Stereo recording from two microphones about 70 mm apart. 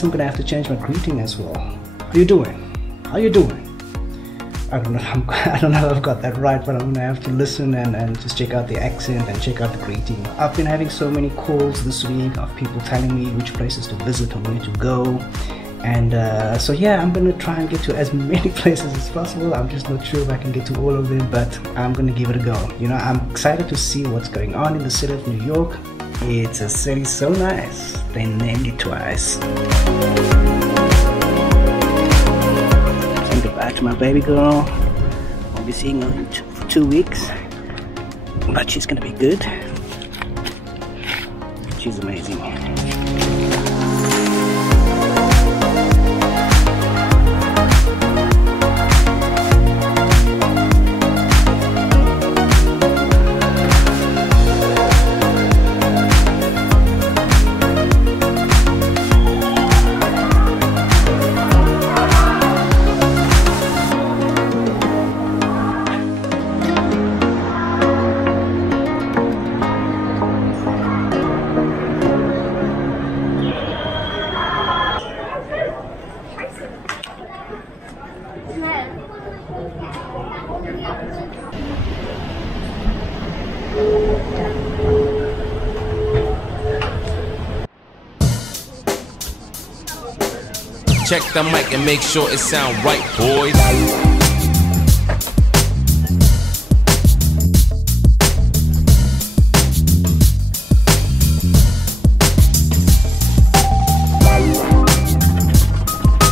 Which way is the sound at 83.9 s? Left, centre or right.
Left.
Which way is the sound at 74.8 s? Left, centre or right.
Centre.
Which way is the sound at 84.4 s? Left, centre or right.
Centre.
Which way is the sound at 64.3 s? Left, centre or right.
Centre.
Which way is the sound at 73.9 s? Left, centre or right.
Left.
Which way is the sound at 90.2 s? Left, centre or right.
Centre.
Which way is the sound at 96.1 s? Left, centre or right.
Centre.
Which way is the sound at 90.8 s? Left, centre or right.
Centre.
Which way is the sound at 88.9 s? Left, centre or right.
Centre.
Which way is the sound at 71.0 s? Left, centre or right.
Centre.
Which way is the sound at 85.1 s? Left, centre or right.
Centre.